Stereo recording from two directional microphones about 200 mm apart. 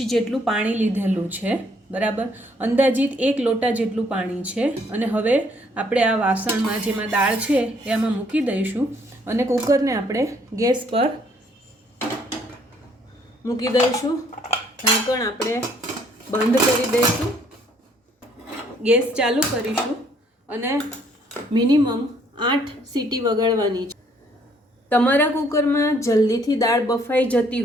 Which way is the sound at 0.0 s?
Centre (ahead or behind).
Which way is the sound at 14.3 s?
35° left (ahead or behind).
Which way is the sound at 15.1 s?
15° left (ahead or behind).